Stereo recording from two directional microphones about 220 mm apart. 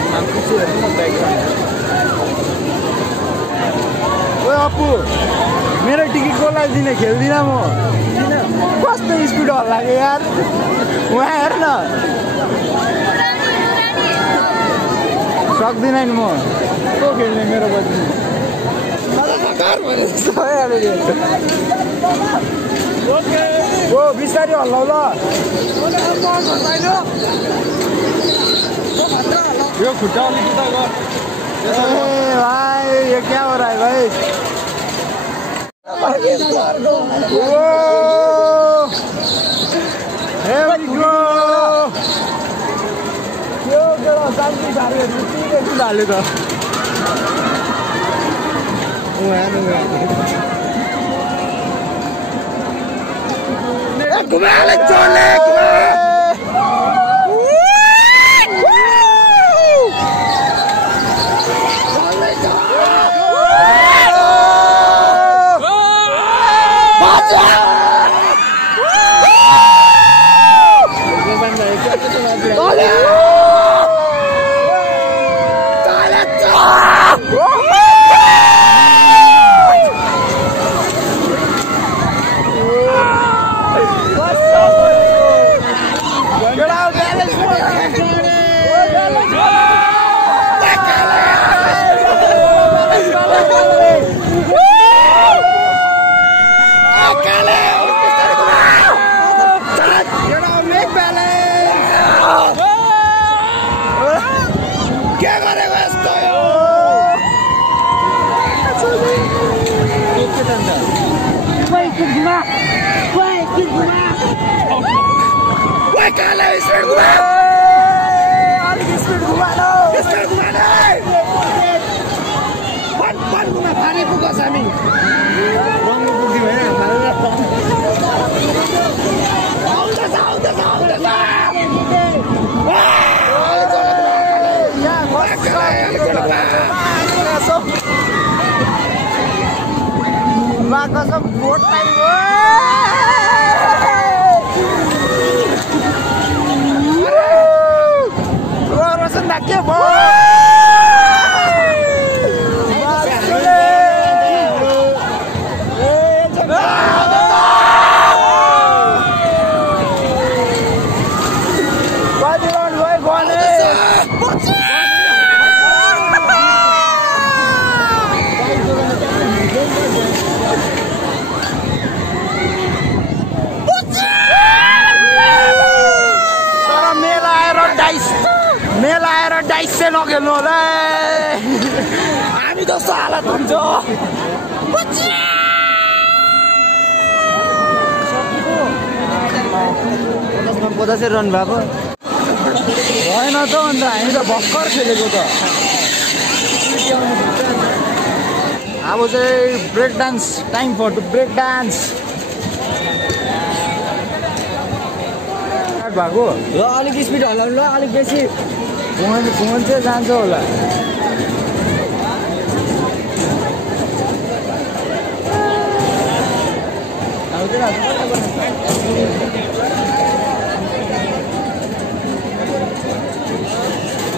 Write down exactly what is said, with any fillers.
ओए अपू मेरो टिकट बोलाइदिने खेल्दिन म कस्तो स्पिड हल्ला लाग्यो यार वहाँ हेर न सक्दिन नि म को खेल्ने मेरो बजी ओ बिस्तारै हल्लाउ ल यो खुट्टा अलिक उता गर ए भाइ यो क्या हो रहा है भाइ ओ here we go यो गडा शान्ति सारे रुटिने सुनाले त ओ हेर्नु ए घुमाले चले कसम बोट टाइम हो रोशन के भयो नखेल्नु होला हामी जस्तो हालत हुन्छ पचास रन भएको भएन त अन्त हामी त भर्खर खेलेको त अब चाहिँ break dance time for the break dance भएको ल अलिक स्पिड हल्लाउनु ल अलिक बेसी फोन फोन चाहिँ जान्छ होला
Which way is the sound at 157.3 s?
5° left (ahead or behind).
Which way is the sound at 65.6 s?
25° right (ahead or behind).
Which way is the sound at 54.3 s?
50° left (ahead or behind).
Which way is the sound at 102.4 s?
30° right (ahead or behind).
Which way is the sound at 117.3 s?
10° left (ahead or behind).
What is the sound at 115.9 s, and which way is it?
Speech, 40° right (ahead or behind).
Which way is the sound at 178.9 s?
Centre (ahead or behind).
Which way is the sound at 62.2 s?
40° right (ahead or behind).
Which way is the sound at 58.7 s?
45° left (ahead or behind).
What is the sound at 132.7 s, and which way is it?
Screaming, 35° right (ahead or behind).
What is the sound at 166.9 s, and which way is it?
Emergency vehicle, 15° right (ahead or behind).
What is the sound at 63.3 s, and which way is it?
Crowd, 20° right (ahead or behind).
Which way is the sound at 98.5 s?
50° right (ahead or behind).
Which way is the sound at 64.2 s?
50° right (ahead or behind).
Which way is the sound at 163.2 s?
40° right (ahead or behind).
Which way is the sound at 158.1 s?
30° left (ahead or behind).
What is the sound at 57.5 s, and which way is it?
Emergency vehicle, 45° right (ahead or behind).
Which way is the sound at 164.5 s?
5° right (ahead or behind).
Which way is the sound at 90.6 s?
45° right (ahead or behind).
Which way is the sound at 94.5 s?
25° right (ahead or behind).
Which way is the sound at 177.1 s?
Centre (ahead or behind).